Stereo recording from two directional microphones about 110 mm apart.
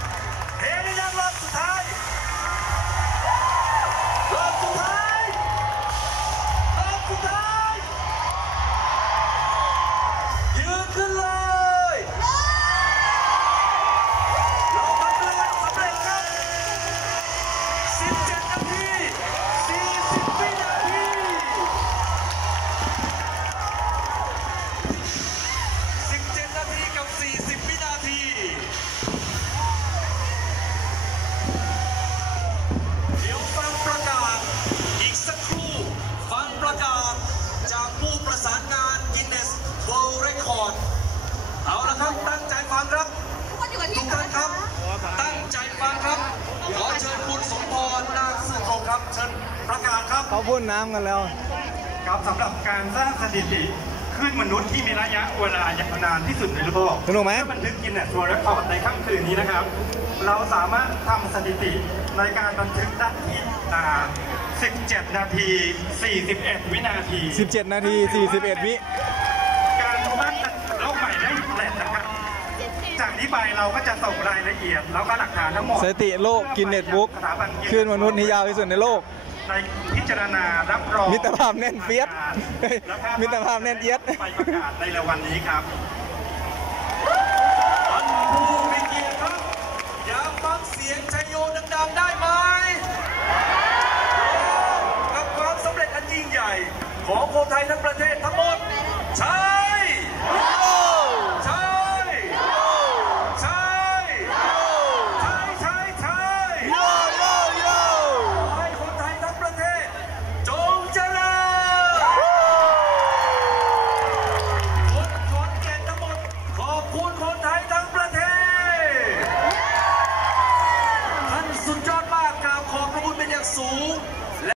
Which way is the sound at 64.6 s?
5° left (ahead or behind).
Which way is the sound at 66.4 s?
5° right (ahead or behind).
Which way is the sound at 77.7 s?
40° right (ahead or behind).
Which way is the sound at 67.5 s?
45° right (ahead or behind).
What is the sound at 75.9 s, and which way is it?
Speech, 55° right (ahead or behind).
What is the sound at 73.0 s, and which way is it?
Speech, 5° left (ahead or behind).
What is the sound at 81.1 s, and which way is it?
Speech, 40° right (ahead or behind).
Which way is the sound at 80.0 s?
5° left (ahead or behind).